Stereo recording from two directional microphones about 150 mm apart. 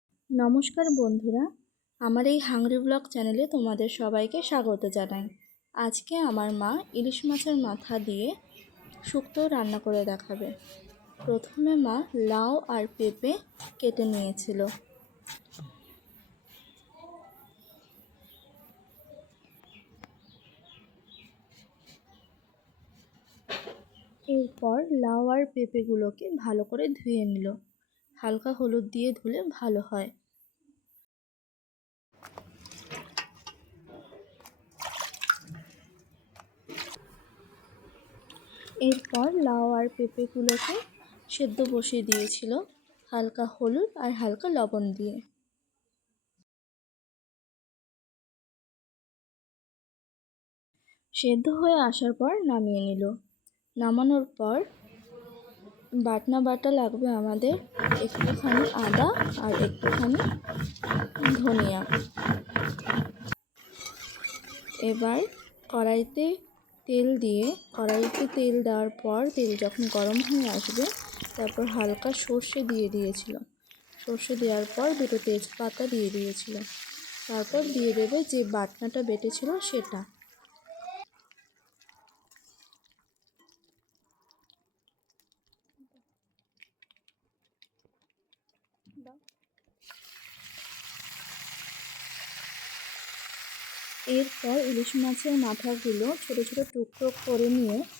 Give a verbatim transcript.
নমস্কার বন্ধুরা, আমার এই হাংরি ব্লগ চ্যানেলে তোমাদের সবাইকে স্বাগত জানাই। আজকে আমার মা ইলিশ মাছের মাথা দিয়ে শুক্তো রান্না করে দেখাবে। প্রথমে মা লাউ আর পেঁপে কেটে নিয়েছিল। এরপর লাউ আর পেঁপেগুলোকে ভালো করে ধুয়ে নিল। হালকা হলুদ দিয়ে ধুলে ভালো হয়। এরপর লাউ আর পেঁপেগুলোকে সেদ্ধ বসিয়ে দিয়েছিল হালকা হলুদ আর হালকা লবণ দিয়ে। সেদ্ধ হয়ে আসার পর নামিয়ে নিল। নামানোর পর বাটনা বাটা লাগবে আমাদের একটুখানি আদা আর একটুখানি ধনিয়া। এবার কড়াইতে তেল দিয়ে কড়াইতে তেল দেওয়ার পর তেল যখন গরম হয়ে আসবে তারপর হালকা সর্ষে দিয়ে দিয়েছিল। সর্ষে দেওয়ার পর দুটো তেজপাতা দিয়ে দিয়েছিল। তারপর দিয়ে দেবে যে বাটনাটা বেটেছিল সেটা। এরপর ইলিশ মাছের মাথাগুলো ছোটো ছোটো টুকরো করে নিয়ে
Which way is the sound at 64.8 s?
35° left (ahead or behind).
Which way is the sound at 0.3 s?
55° left (ahead or behind).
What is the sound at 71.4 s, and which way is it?
Speech, 35° left (ahead or behind).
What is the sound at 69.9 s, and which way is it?
Speech, 25° left (ahead or behind).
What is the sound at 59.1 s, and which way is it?
Speech, 30° left (ahead or behind).